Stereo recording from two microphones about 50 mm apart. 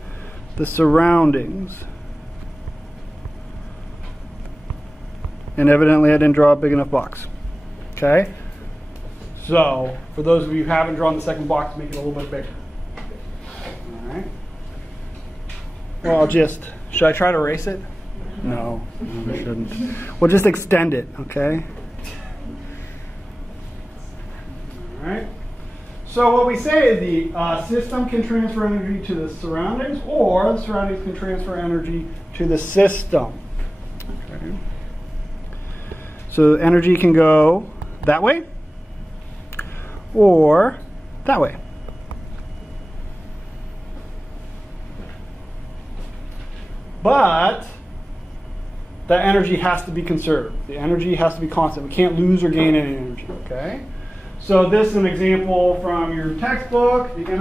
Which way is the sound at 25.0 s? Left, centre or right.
Centre.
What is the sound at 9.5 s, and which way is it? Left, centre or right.
A man's voice, left.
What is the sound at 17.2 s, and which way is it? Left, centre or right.
Speech, left.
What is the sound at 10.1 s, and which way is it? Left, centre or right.
A man's voice, left.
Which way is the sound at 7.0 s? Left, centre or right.
Left.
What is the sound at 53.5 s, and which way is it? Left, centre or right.
Speech, centre.